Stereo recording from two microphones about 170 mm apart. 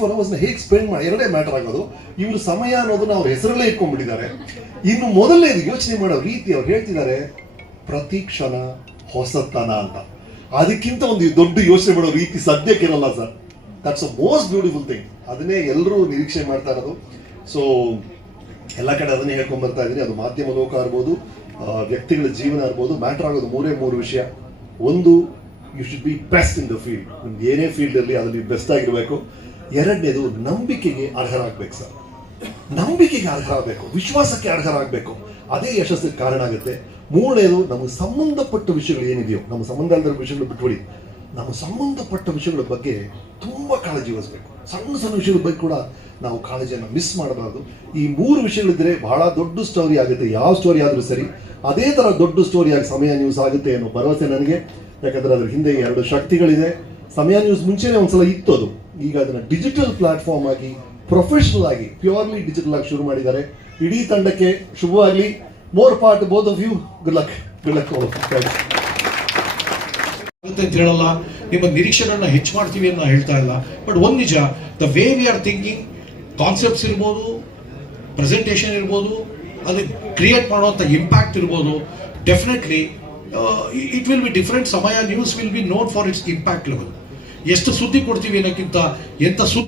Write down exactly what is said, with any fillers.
ಹೇಗೆ ಸ್ಪೆಂಡ್ ಮಾಡಿ ಎರಡೇ ಮ್ಯಾಟರ್ ಆಗೋದು. ಇವರು ಸಮಯ ಅನ್ನೋದನ್ನ ಅವ್ರ ಹೆಸರಲ್ಲೇ ಇಟ್ಕೊಂಡ್ಬಿಟ್ಟಿದ್ದಾರೆ. ಇನ್ನು ಮೊದಲನೇದು ಯೋಚನೆ ಮಾಡೋ ರೀತಿ ಅವ್ರು ಹೇಳ್ತಿದ್ದಾರೆ ಪ್ರತಿ ಕ್ಷಣ ಹೊಸತನ ಅಂತ. ಅದಕ್ಕಿಂತ ಒಂದು ದೊಡ್ಡ ಯೋಚನೆ ಮಾಡೋ ರೀತಿ ಸದ್ಯಕ್ಕೆ ಇರಲ್ಲ sir. That's a most beautiful thing. ಅದನ್ನೇ ಎಲ್ಲರೂ ನಿರೀಕ್ಷೆ ಮಾಡ್ತಾ ಇರೋದು. ಸೊ ಎಲ್ಲ ಕಡೆ ಅದನ್ನೇ ಹೇಳ್ಕೊಂಡ್ ಬರ್ತಾ ಇದ್ದೀನಿ. ಅದು ಮಾಧ್ಯಮ ಲೋಕ ಇರ್ಬೋದು, ವ್ಯಕ್ತಿಗಳ ಜೀವನ ಇರ್ಬೋದು. ಮ್ಯಾಟರ್ ಆಗೋದು ಮೂರೇ ಮೂರು ವಿಷಯ. ಒಂದು, you should be best in the field. ನಿಮ್ಗೆ ಏನೇ ಫೀಲ್ಡ್ ಅಲ್ಲಿ ಅದ್ರಲ್ಲಿ ಬೆಸ್ಟ್ ಆಗಿರ್ಬೇಕು. ಎರಡನೇದು, ನಂಬಿಕೆಗೆ ಅರ್ಹರಾಗಬೇಕು ಸರ್. ನಂಬಿಕೆಗೆ ಅರ್ಹರಾಗಬೇಕು, ವಿಶ್ವಾಸಕ್ಕೆ ಅರ್ಹರಾಗಬೇಕು. ಅದೇ ಯಶಸ್ಸಿಗೆ ಕಾರಣ ಆಗುತ್ತೆ. ಮೂರನೇದು, ನಮಗೆ ಸಂಬಂಧಪಟ್ಟ ವಿಷಯಗಳು ಏನಿದೆಯೋ, ನಮ್ಮ ಸಂಬಂಧ ಇಲ್ಲದ ವಿಷಯಗಳು ಬಿಟ್ಬಿಡಿ, ನಮ್ಮ ಸಂಬಂಧಪಟ್ಟ ವಿಷಯಗಳ ಬಗ್ಗೆ ತುಂಬ ಕಾಳಜಿ ವಹಿಸಬೇಕು. ಸಣ್ಣ ಸಣ್ಣ ವಿಷಯಗಳ ಬಗ್ಗೆ ಕೂಡ ನಾವು ಕಾಳಜಿಯನ್ನು ಮಿಸ್ ಮಾಡಬಾರ್ದು. ಈ ಮೂರು ವಿಷಯಗಳಿದ್ರೆ ಬಹಳ ದೊಡ್ಡ ಸ್ಟೋರಿ ಆಗುತ್ತೆ. ಯಾವ ಸ್ಟೋರಿ ಆದರೂ ಸರಿ, ಅದೇ ಥರ ದೊಡ್ಡ ಸ್ಟೋರಿಯಾಗಿ ಸಮಯ ನ್ಯೂಸ್ ಆಗುತ್ತೆ ಅನ್ನೋ ಭರವಸೆ ನನಗೆ. ಯಾಕಂದರೆ ಅದ್ರ ಹಿಂದೆ ಎರಡು ಶಕ್ತಿಗಳಿದೆ. ಸಮಯ ನ್ಯೂಸ್ ಮುಂಚೆನೇ ಒಂದ್ಸಲ ಇತ್ತು ಅದು. ಈಗ ಅದನ್ನು ಡಿಜಿಟಲ್ ಪ್ಲಾಟ್ಫಾರ್ಮ್ ಆಗಿ, ಪ್ರೊಫೆಷನಲ್ ಆಗಿ, ಪ್ಯೂರ್ಲಿ ಡಿಜಿಟಲ್ ಆಗಿ ಶುರು ಮಾಡಿದ್ದಾರೆ. ಇಡೀ ತಂಡಕ್ಕೆ ಶುಭವಾಗಲಿ. More part both of you. Good luck. Good luck. ಅಂತ ಹೇಳಲ್ಲ, ನಿಮ್ಮ ನಿರೀಕ್ಷೆಗಳನ್ನ ಹೆಚ್ಚು ಮಾಡ್ತೀವಿ ಅಂತ ಹೇಳ್ತಾ ಇಲ್ಲ. ಬಟ್ ಒಂದು ನಿಜ, the way we are thinking, concepts ಇರ್ಬೋದು, ಪ್ರೆಸೆಂಟೇಷನ್ ಇರ್ಬೋದು, ಅದು ಕ್ರಿಯೇಟ್ ಮಾಡುವಂಥ ಇಂಪ್ಯಾಕ್ಟ್ ಇರ್ಬೋದು, definitely it will be different. ಸಮಯ news will be known for it's impact level. ಎಷ್ಟು ಸುದ್ದಿ ಕೊಡ್ತೀವಿ ಅನ್ನೋಕ್ಕಿಂತ ಎಂಥ ಸುದ್ದಿ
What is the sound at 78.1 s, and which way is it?
A man's voice, 50° left (ahead or behind).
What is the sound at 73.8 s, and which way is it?
A man's voice, 50° left (ahead or behind).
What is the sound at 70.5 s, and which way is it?
A man's voice, 50° left (ahead or behind).